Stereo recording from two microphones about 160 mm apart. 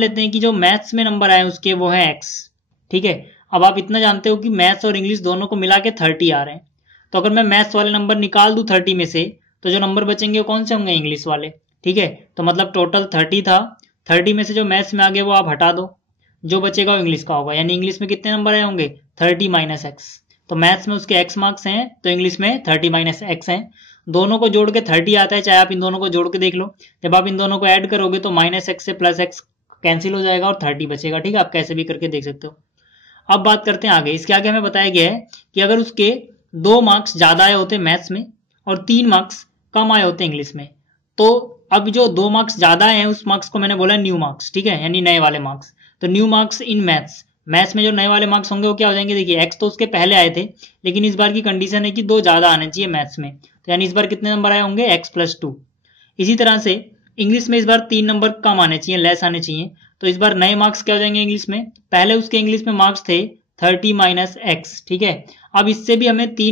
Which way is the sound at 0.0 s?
45° left (ahead or behind).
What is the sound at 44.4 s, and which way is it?
Speech, 45° left (ahead or behind).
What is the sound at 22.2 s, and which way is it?
Speech, 45° left (ahead or behind).